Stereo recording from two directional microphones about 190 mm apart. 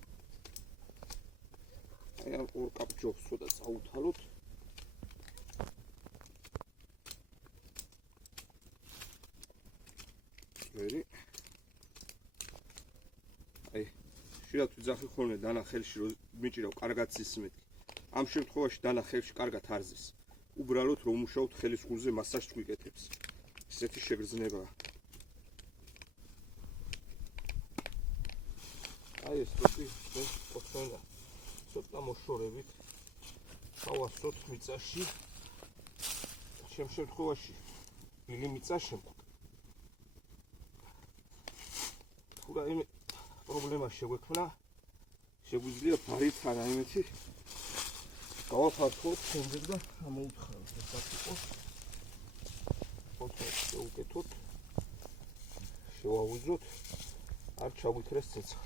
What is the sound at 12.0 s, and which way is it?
Crumpling, 50° left (ahead or behind).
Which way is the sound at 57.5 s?
40° left (ahead or behind).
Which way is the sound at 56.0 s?
35° left (ahead or behind).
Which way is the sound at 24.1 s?
15° left (ahead or behind).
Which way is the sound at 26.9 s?
45° left (ahead or behind).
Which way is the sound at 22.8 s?
50° left (ahead or behind).